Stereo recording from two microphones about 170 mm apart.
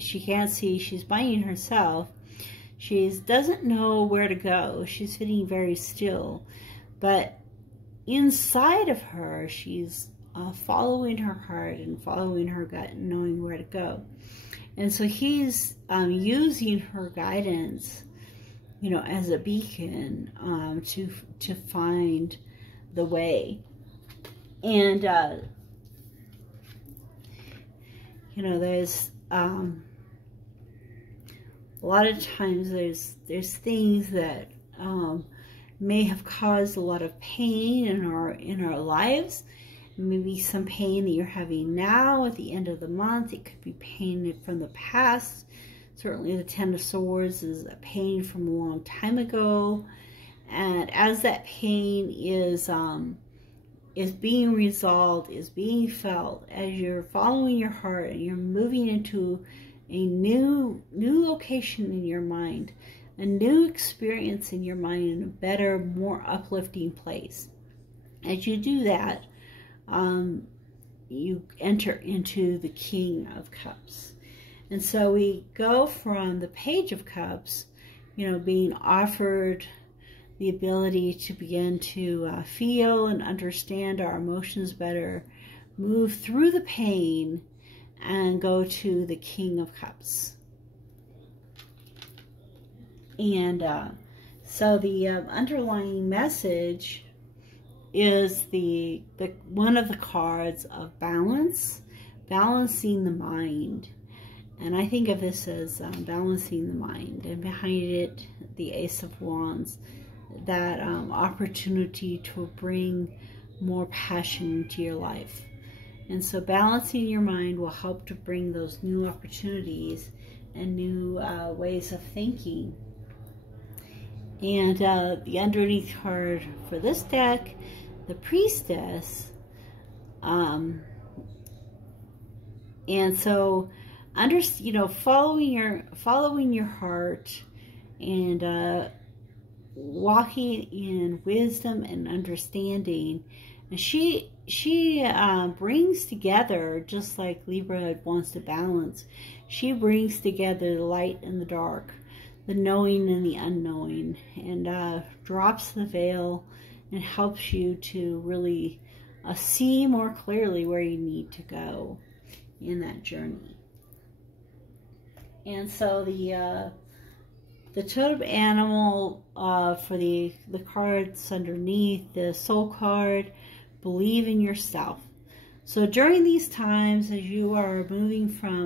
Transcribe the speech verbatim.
She can't see. She's biting herself. She doesn't know where to go. She's sitting very still. But inside of her, she's uh, following her heart and following her gut and knowing where to go. And so he's um, using her guidance, you know, as a beacon um, to to find the way. And, uh, you know, there's um, a lot of times there's, there's things that um, may have caused a lot of pain in our, in our lives. Maybe some pain that you're having now at the end of the month. It could be pain from the past. Certainly the Ten of Swords is a pain from a long time ago. And as that pain is um, is being resolved, is being felt, as you're following your heart and you're moving into a new, new location in your mind, a new experience in your mind in a better, more uplifting place. As you do that, Um, you enter into the King of Cups. And so we go from the Page of Cups, you know, being offered the ability to begin to uh, feel and understand our emotions better, move through the pain, and go to the King of Cups. And uh, so the uh, underlying message is the, the one of the cards of balance, balancing the mind. And I think of this as um, balancing the mind, and behind it the Ace of Wands, that um, opportunity to bring more passion into your life. And so balancing your mind will help to bring those new opportunities and new uh, ways of thinking. And uh, the underneath card for this deck, the Priestess. Um, and so, under, you know, following your following your heart and uh, walking in wisdom and understanding. And she she uh, brings together, just like Libra wants to balance. She brings together the light and the dark, the knowing and the unknowing, and uh, drops the veil and helps you to really uh, see more clearly where you need to go in that journey. And so the uh, the totem animal uh, for the the cards underneath, the Soul card, believe in yourself. So during these times, as you are moving from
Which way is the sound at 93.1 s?
40° left (ahead or behind).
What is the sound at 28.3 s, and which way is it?
A woman's voice, 50° left (ahead or behind).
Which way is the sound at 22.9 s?
50° left (ahead or behind).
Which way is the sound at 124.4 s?
45° left (ahead or behind).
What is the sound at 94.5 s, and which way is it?
A woman's voice, 55° left (ahead or behind).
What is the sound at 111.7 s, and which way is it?
Speech, 55° left (ahead or behind).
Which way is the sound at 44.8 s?
50° left (ahead or behind).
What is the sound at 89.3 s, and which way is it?
Speech, 50° left (ahead or behind).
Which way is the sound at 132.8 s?
50° left (ahead or behind).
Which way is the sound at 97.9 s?
45° left (ahead or behind).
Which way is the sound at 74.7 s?
55° left (ahead or behind).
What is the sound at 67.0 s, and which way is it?
A woman's voice, 55° left (ahead or behind).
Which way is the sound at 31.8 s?
55° left (ahead or behind).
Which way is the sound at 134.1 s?
50° left (ahead or behind).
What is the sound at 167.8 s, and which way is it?
Speech, 60° left (ahead or behind).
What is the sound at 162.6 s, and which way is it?
Speech, 60° left (ahead or behind).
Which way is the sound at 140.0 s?
45° left (ahead or behind).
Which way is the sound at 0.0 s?
50° left (ahead or behind).